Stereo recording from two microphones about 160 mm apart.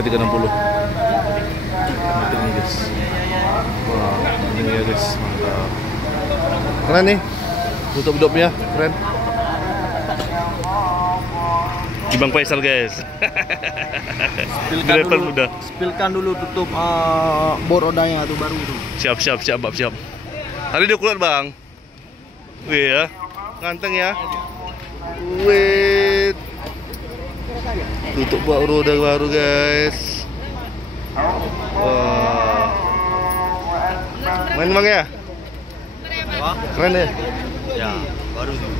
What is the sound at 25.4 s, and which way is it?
Music, 5° right (ahead or behind).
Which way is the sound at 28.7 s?
10° right (ahead or behind).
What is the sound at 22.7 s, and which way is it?
Speech, 10° right (ahead or behind).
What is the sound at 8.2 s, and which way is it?
Speech, centre (ahead or behind).